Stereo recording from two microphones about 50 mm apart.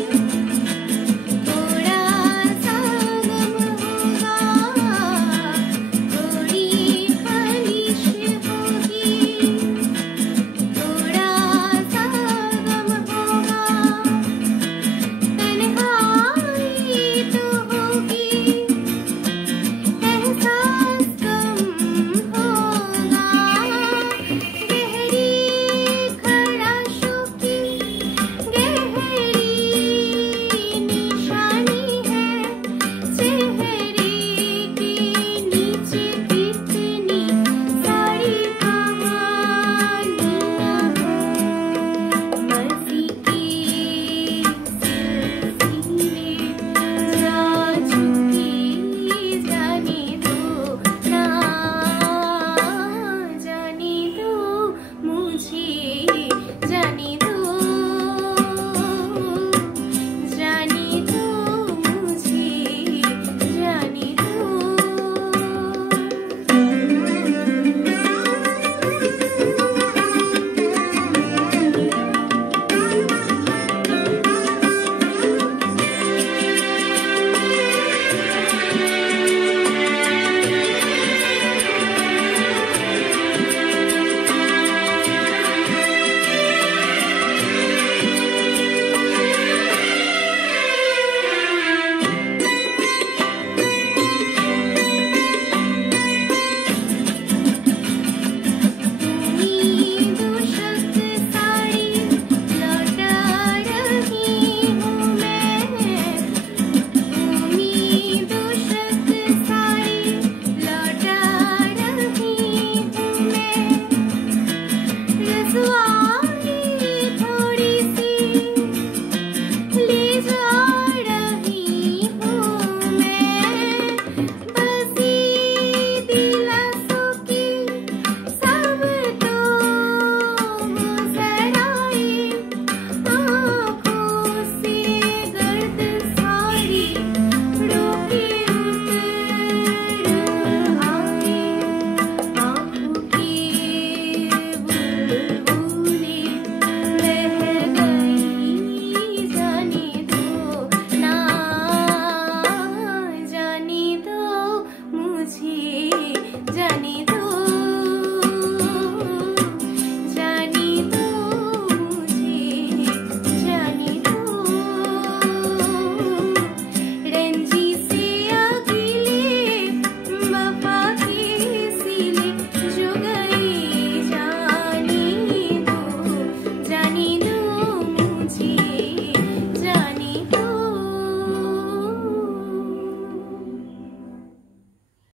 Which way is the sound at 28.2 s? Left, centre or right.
Right.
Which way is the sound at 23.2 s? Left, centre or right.
Right.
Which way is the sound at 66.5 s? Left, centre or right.
Right.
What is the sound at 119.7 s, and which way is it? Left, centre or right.
Music, right.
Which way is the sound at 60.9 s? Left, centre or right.
Right.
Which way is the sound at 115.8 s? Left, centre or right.
Right.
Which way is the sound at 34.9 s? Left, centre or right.
Right.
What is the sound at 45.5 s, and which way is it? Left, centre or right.
Music, right.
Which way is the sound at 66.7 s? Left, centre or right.
Right.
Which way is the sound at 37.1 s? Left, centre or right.
Right.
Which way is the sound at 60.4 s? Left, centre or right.
Right.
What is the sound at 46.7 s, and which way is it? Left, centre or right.
Music, right.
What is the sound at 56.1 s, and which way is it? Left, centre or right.
Music, right.